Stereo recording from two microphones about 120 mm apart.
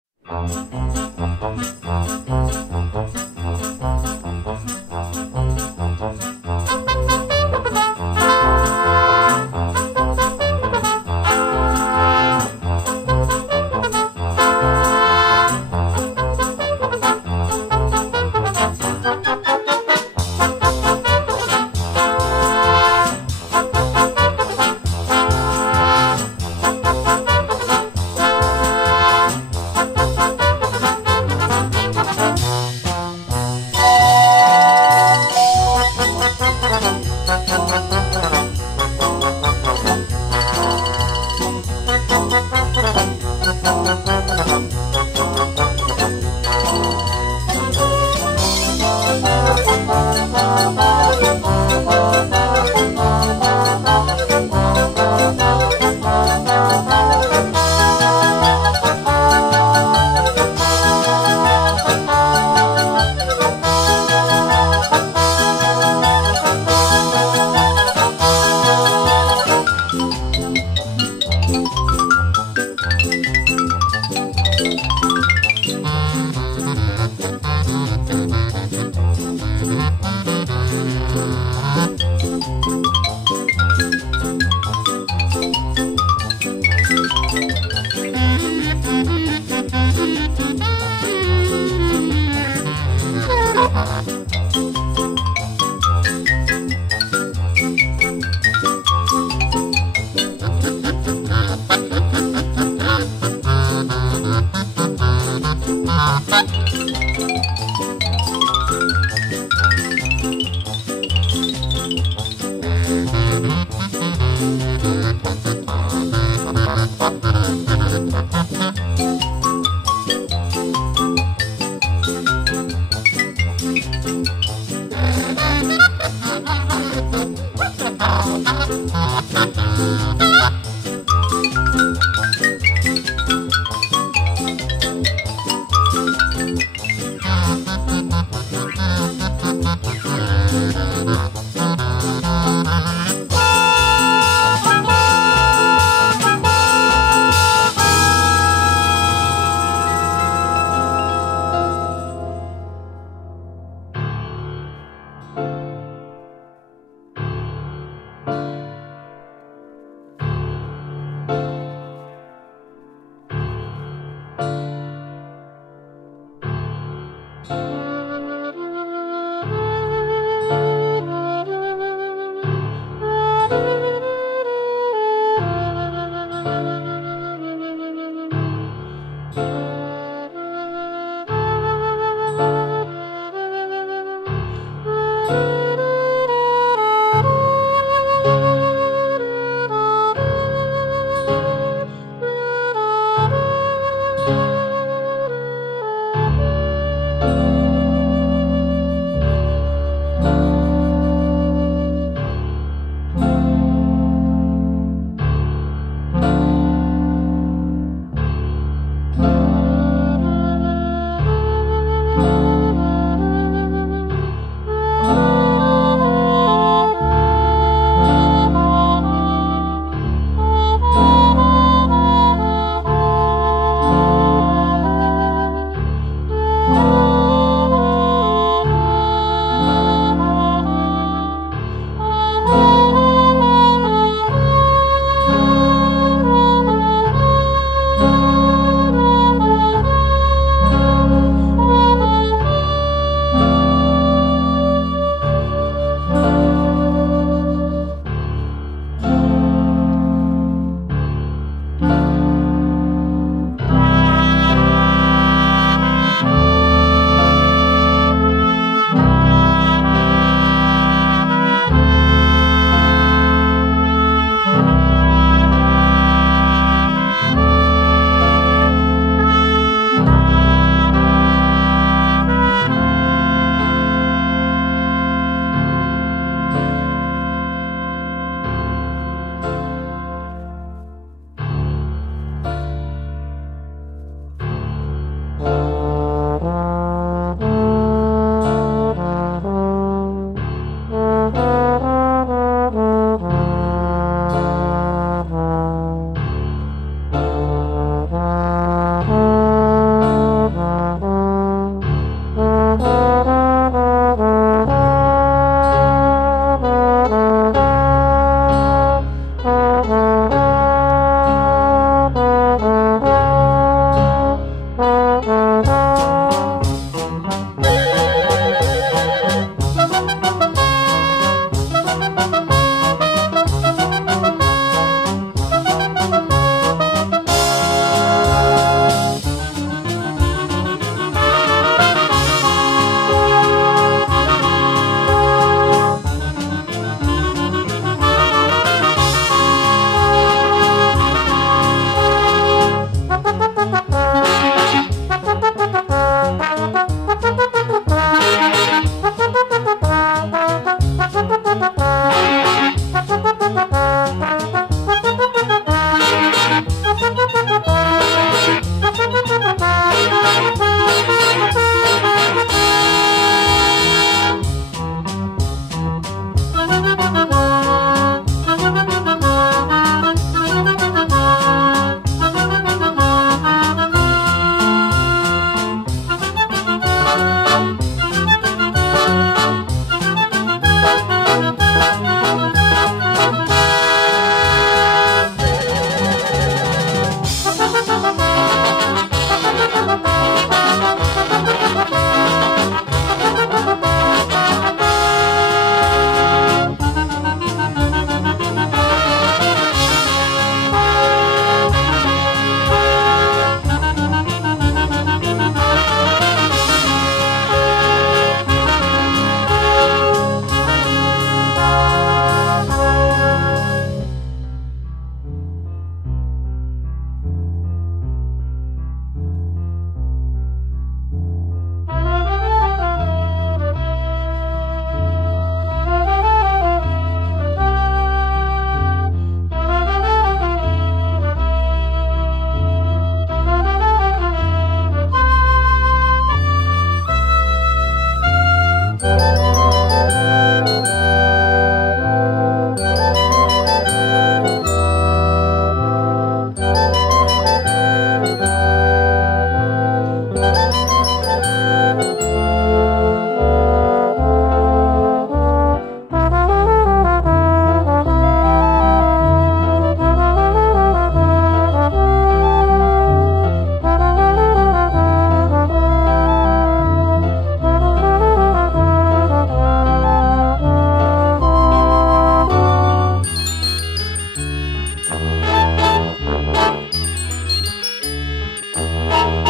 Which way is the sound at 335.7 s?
40° right (ahead or behind).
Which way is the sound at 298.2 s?
40° right (ahead or behind).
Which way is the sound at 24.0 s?
40° right (ahead or behind).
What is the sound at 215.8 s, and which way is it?
Music, 45° right (ahead or behind).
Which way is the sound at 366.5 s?
40° right (ahead or behind).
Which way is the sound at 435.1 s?
45° right (ahead or behind).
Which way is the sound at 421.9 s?
40° right (ahead or behind).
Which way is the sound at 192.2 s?
45° right (ahead or behind).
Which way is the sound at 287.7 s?
40° right (ahead or behind).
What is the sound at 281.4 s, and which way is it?
Music, 45° right (ahead or behind).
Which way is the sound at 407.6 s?
40° right (ahead or behind).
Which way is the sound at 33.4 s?
40° right (ahead or behind).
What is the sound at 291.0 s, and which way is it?
Trombone, 40° right (ahead or behind).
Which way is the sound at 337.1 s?
40° right (ahead or behind).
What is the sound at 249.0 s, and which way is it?
Music, 45° right (ahead or behind).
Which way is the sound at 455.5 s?
35° right (ahead or behind).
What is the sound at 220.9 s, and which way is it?
Music, 40° right (ahead or behind).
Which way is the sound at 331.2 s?
40° right (ahead or behind).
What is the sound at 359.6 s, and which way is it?
Music, 35° right (ahead or behind).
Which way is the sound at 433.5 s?
40° right (ahead or behind).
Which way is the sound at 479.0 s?
45° right (ahead or behind).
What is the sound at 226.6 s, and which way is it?
Music, 40° right (ahead or behind).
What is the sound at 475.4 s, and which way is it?
Music, 45° right (ahead or behind).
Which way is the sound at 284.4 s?
45° right (ahead or behind).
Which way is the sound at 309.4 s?
40° right (ahead or behind).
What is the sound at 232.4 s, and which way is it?
Music, 40° right (ahead or behind).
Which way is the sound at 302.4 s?
40° right (ahead or behind).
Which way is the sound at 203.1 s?
45° right (ahead or behind).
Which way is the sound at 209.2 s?
45° right (ahead or behind).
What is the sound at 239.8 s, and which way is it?
Music, 40° right (ahead or behind).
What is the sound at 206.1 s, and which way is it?
Music, 45° right (ahead or behind).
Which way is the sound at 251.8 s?
40° right (ahead or behind).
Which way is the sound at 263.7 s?
35° right (ahead or behind).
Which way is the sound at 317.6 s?
40° right (ahead or behind).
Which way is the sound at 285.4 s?
45° right (ahead or behind).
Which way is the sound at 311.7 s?
35° right (ahead or behind).